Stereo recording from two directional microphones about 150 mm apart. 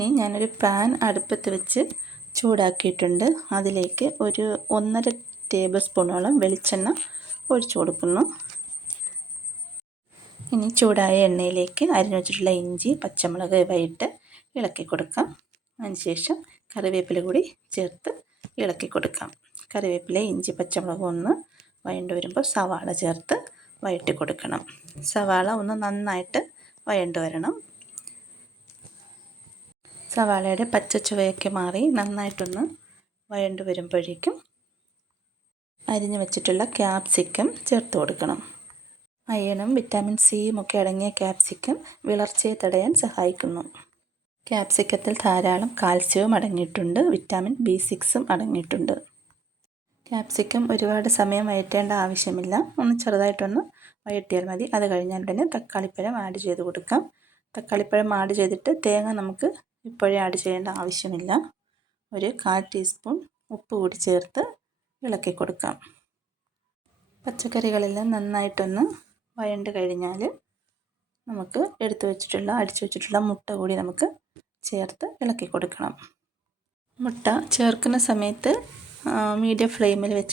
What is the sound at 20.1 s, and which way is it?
A woman's voice, 10° right (ahead or behind).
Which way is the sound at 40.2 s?
15° right (ahead or behind).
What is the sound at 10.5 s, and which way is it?
A woman's voice, 20° right (ahead or behind).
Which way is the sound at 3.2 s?
20° right (ahead or behind).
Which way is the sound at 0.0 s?
20° right (ahead or behind).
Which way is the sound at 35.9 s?
25° right (ahead or behind).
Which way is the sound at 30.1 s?
20° right (ahead or behind).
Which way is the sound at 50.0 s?
25° right (ahead or behind).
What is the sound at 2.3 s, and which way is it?
A woman's voice, 25° right (ahead or behind).